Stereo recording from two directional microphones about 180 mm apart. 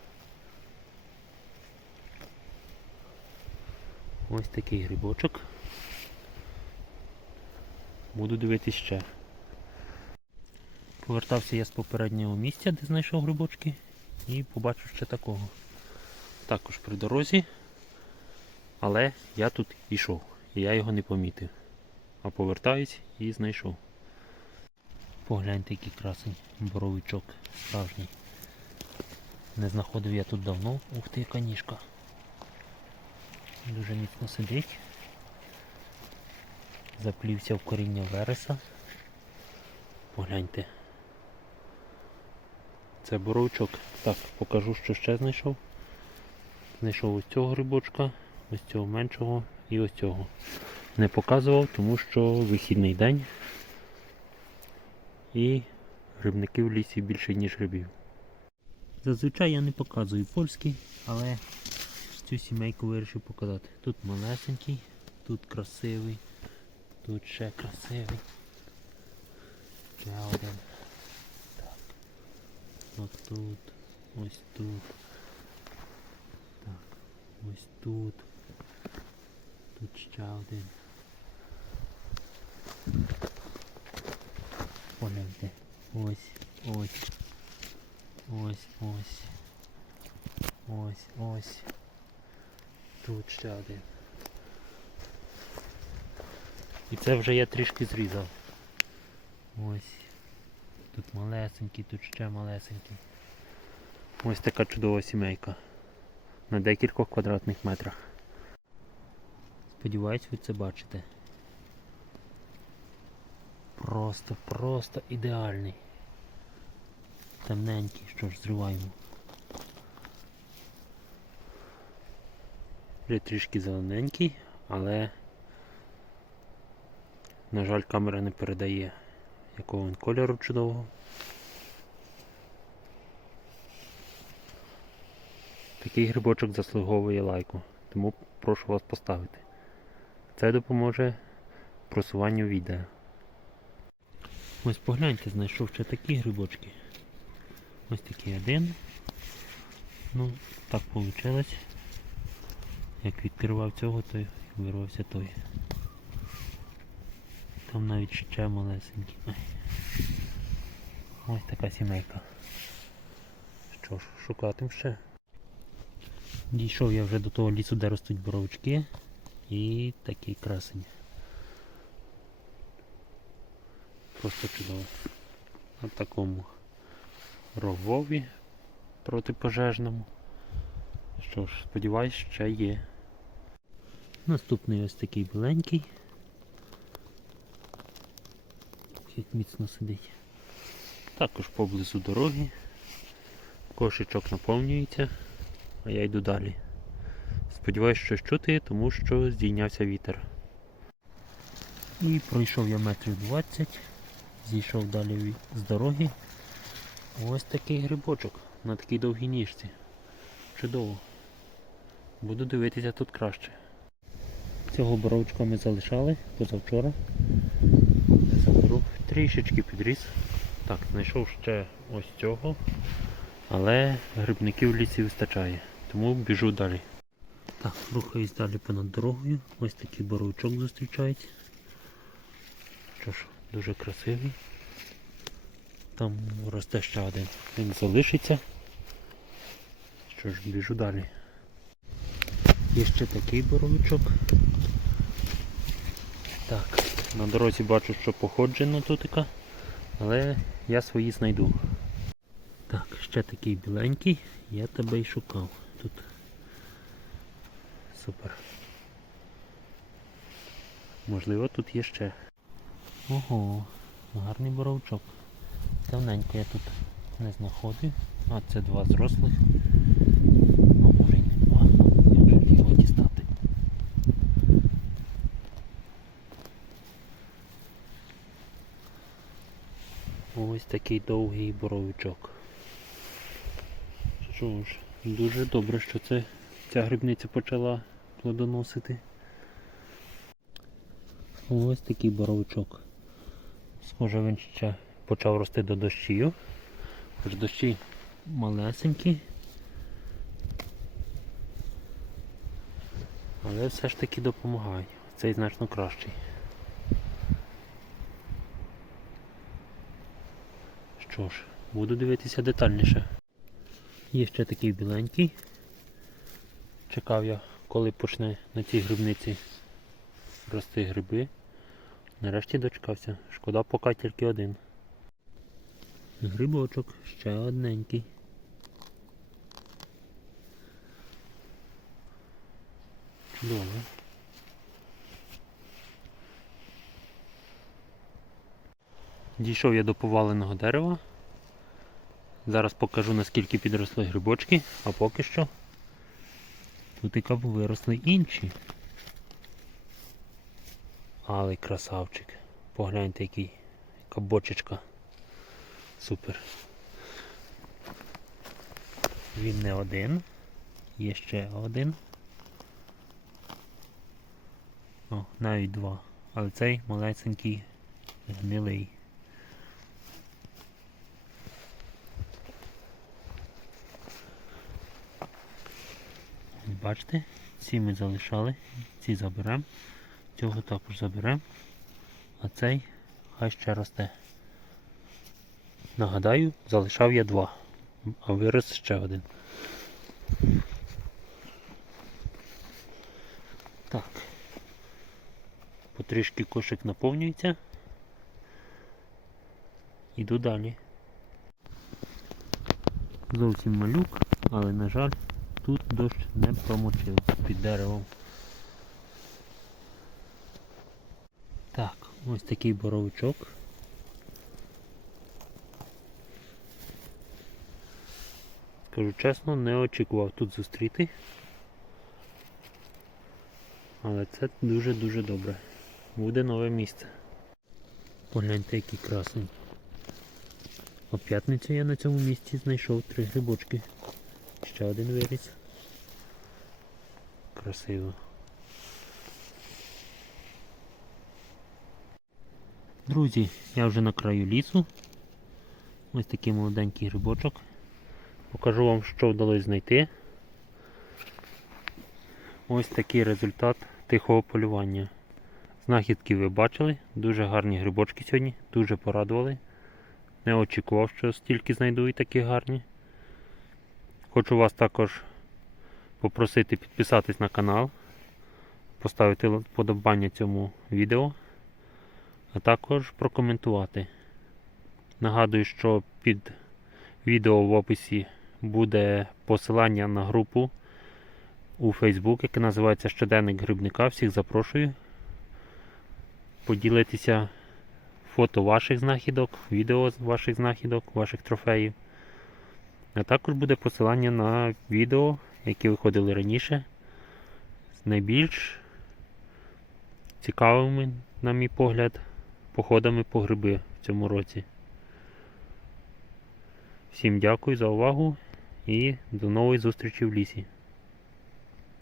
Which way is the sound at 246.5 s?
20° right (ahead or behind).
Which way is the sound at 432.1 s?
Centre (ahead or behind).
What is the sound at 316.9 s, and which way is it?
Speech, 15° right (ahead or behind).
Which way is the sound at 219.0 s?
15° right (ahead or behind).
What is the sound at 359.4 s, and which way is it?
Speech, 15° right (ahead or behind).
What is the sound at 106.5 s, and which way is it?
Speech, 15° right (ahead or behind).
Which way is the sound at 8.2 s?
35° right (ahead or behind).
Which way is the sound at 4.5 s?
20° right (ahead or behind).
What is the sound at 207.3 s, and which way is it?
Speech, 20° right (ahead or behind).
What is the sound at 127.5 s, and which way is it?
Speech, 15° right (ahead or behind).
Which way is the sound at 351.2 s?
15° right (ahead or behind).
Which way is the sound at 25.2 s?
5° right (ahead or behind).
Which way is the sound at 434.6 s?
10° right (ahead or behind).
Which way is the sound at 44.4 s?
50° right (ahead or behind).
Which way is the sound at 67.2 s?
5° right (ahead or behind).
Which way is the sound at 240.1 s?
25° right (ahead or behind).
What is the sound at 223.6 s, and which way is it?
Speech, 5° right (ahead or behind).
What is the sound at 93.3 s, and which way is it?
Speech, 15° right (ahead or behind).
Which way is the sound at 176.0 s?
15° right (ahead or behind).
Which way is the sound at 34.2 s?
20° right (ahead or behind).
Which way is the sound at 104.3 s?
20° right (ahead or behind).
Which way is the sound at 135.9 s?
15° right (ahead or behind).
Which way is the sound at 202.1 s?
15° right (ahead or behind).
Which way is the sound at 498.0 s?
5° right (ahead or behind).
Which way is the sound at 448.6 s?
10° right (ahead or behind).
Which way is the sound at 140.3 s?
10° right (ahead or behind).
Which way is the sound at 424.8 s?
Centre (ahead or behind).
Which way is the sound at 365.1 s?
10° right (ahead or behind).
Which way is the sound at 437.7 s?
10° right (ahead or behind).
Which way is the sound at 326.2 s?
15° right (ahead or behind).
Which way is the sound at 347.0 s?
10° right (ahead or behind).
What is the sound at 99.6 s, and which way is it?
Speech, 10° right (ahead or behind).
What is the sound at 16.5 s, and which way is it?
Speech, 30° right (ahead or behind).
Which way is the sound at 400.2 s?
Centre (ahead or behind).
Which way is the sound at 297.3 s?
30° right (ahead or behind).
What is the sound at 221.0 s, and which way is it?
Speech, 10° right (ahead or behind).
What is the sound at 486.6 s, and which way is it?
Speech, 5° right (ahead or behind).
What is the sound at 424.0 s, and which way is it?
Speech, 15° right (ahead or behind).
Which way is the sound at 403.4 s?
15° right (ahead or behind).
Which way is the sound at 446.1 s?
15° right (ahead or behind).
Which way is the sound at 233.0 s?
15° right (ahead or behind).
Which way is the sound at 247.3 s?
35° right (ahead or behind).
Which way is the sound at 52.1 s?
40° right (ahead or behind).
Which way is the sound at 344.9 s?
15° right (ahead or behind).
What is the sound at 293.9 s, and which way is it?
Speech, 15° right (ahead or behind).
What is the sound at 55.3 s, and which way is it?
Speech, 30° right (ahead or behind).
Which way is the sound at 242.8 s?
15° right (ahead or behind).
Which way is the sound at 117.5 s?
10° right (ahead or behind).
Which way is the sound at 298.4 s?
10° right (ahead or behind).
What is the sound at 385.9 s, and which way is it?
Speech, 20° right (ahead or behind).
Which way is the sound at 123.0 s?
15° right (ahead or behind).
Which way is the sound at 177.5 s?
10° right (ahead or behind).